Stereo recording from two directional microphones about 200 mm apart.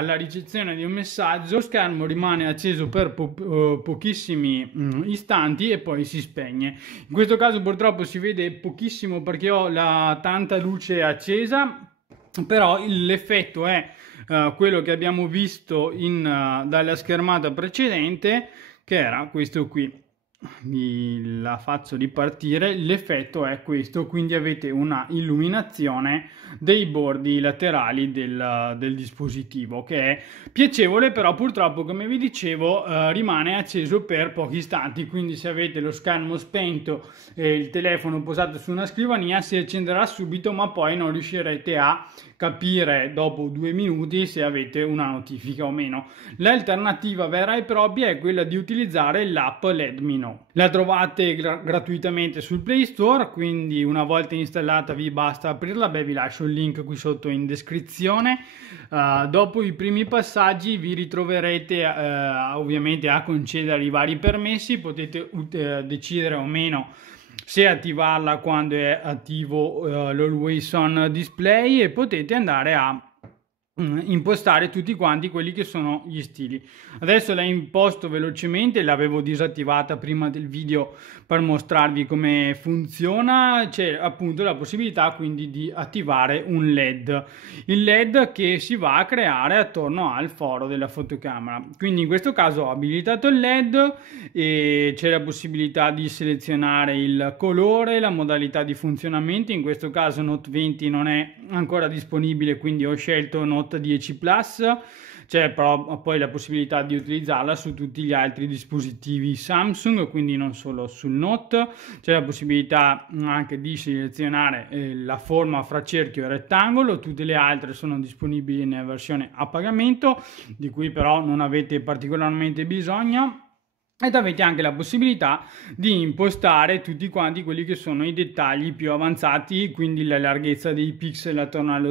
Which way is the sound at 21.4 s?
50° right (ahead or behind).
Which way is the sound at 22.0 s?
45° right (ahead or behind).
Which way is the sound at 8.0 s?
55° right (ahead or behind).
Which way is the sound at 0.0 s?
50° right (ahead or behind).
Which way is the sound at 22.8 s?
20° right (ahead or behind).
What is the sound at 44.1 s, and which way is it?
A man's voice, 25° right (ahead or behind).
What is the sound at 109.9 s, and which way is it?
Speech, 40° right (ahead or behind).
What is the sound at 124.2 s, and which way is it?
Speech, 30° right (ahead or behind).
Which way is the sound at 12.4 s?
25° right (ahead or behind).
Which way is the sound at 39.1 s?
35° right (ahead or behind).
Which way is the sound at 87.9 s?
40° right (ahead or behind).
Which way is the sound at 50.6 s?
40° right (ahead or behind).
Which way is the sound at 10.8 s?
15° right (ahead or behind).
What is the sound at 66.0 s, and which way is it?
Speech, 35° right (ahead or behind).